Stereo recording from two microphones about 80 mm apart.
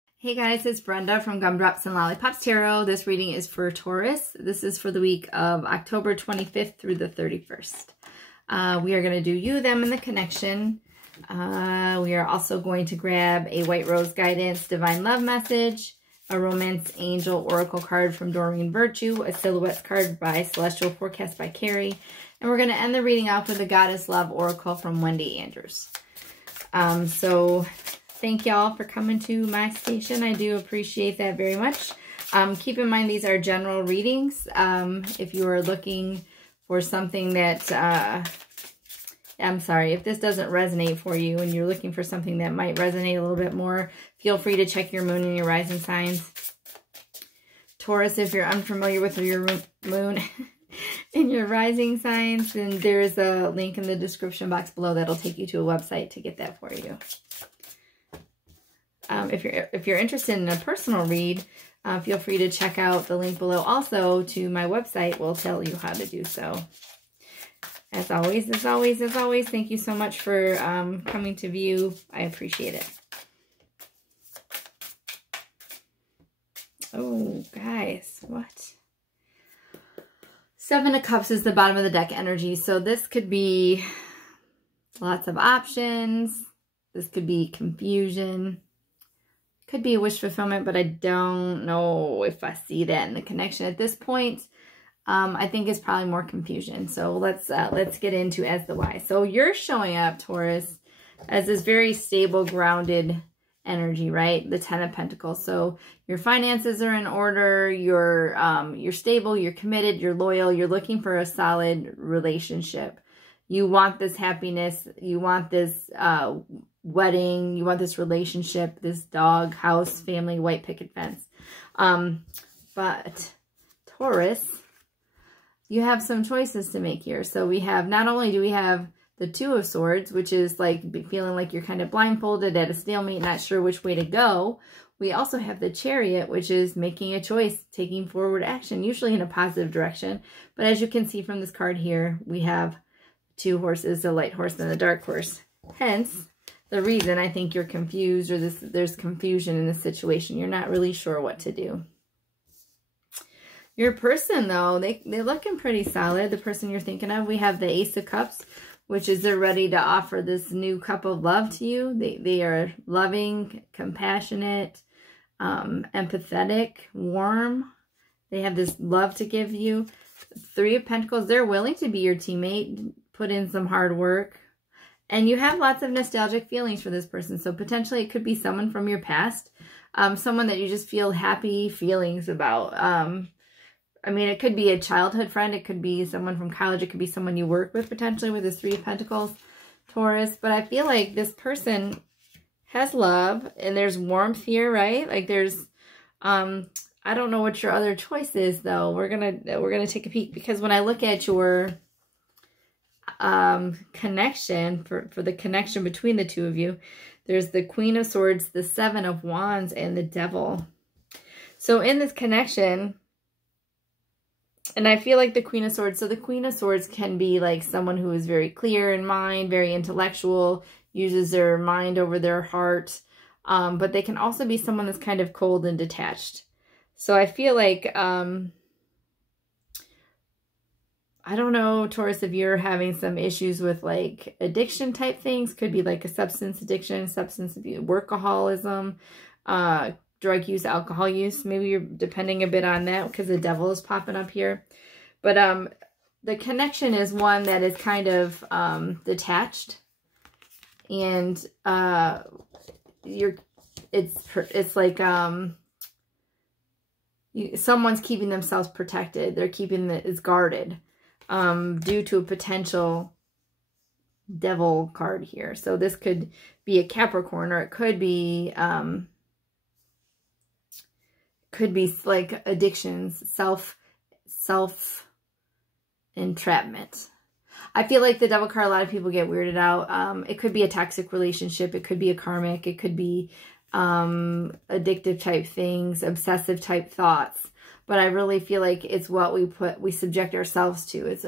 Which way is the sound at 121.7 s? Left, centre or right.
Left.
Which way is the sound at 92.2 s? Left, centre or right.
Centre.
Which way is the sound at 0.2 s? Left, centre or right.
Left.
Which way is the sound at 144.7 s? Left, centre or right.
Centre.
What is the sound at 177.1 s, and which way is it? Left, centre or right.
Speech, left.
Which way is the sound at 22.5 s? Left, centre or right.
Left.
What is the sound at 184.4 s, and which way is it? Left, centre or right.
Speech, left.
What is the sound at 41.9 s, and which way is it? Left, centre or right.
A woman's voice, left.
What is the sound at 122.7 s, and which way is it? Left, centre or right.
Speech, left.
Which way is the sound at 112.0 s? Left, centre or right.
Left.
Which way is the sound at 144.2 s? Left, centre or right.
Left.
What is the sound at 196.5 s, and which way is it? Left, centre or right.
Speech, centre.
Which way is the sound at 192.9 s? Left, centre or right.
Centre.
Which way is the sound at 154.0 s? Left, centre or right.
Left.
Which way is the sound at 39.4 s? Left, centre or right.
Left.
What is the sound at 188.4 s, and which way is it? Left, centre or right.
Speech, left.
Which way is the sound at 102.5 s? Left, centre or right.
Left.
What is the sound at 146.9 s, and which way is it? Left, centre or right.
Speech, left.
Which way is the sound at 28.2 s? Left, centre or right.
Left.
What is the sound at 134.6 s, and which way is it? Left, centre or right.
Speech, left.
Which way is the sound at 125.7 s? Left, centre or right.
Left.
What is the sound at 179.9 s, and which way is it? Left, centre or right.
Speech, left.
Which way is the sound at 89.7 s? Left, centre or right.
Left.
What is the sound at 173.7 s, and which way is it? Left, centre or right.
Speech, centre.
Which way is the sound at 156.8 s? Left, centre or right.
Left.